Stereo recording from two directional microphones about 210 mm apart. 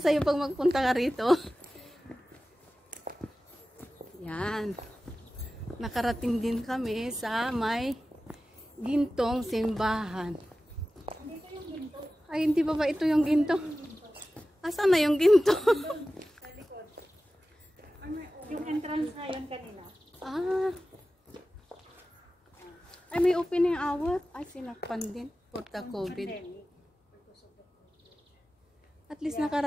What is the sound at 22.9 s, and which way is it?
A woman's voice, 5° left (ahead or behind).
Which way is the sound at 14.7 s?
Centre (ahead or behind).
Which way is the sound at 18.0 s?
40° right (ahead or behind).